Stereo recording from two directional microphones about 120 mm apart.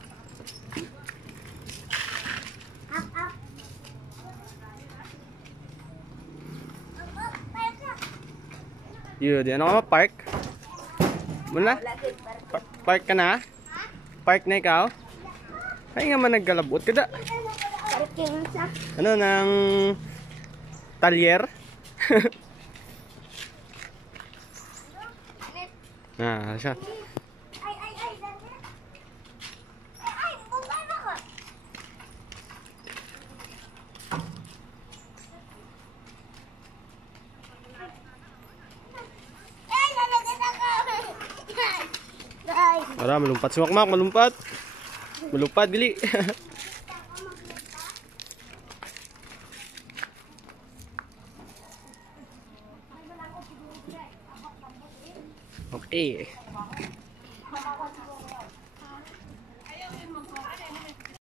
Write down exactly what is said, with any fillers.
Vừa để nó bạch mình á bạch cái nào bạch này kau thấy nga man nagkalabot ka da ano ng talyer nah siya Tara, melompat si Makmak, melompat. Melompat, Gili. Oke.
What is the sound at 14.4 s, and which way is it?
A woman's voice, 15° left (ahead or behind).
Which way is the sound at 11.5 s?
10° left (ahead or behind).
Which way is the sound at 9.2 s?
15° left (ahead or behind).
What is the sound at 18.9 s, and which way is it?
Speech, 20° left (ahead or behind).